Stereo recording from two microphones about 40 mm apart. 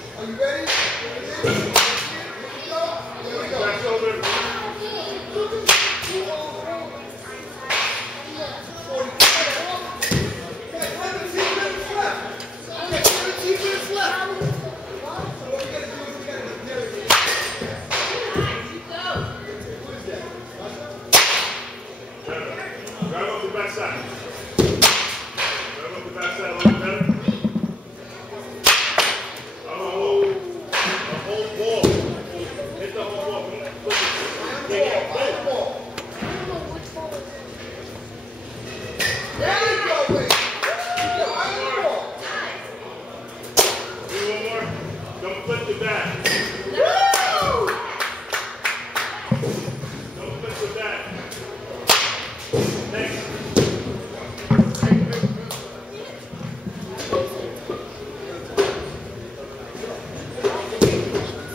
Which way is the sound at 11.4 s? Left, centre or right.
Centre.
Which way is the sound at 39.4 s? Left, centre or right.
Right.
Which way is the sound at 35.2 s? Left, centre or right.
Centre.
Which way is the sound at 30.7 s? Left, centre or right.
Right.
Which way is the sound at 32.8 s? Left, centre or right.
Centre.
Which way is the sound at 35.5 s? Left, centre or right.
Right.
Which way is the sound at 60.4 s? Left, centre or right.
Centre.